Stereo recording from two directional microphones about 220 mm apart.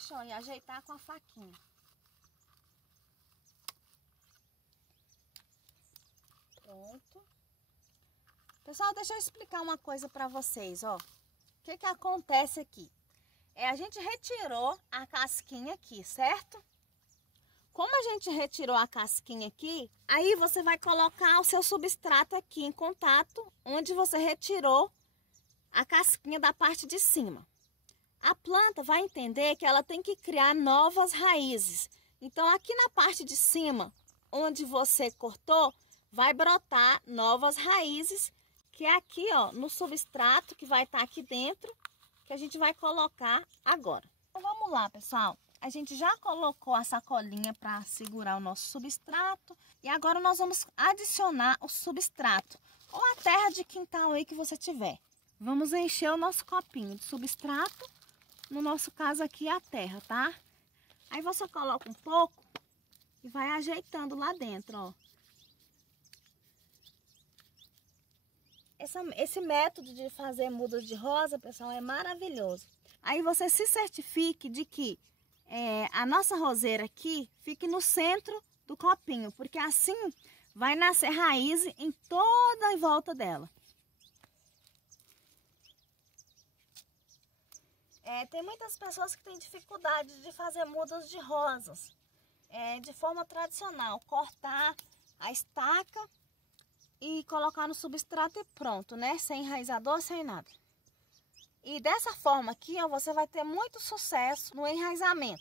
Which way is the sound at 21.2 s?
30° left (ahead or behind).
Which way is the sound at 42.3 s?
30° left (ahead or behind).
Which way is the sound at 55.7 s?
5° left (ahead or behind).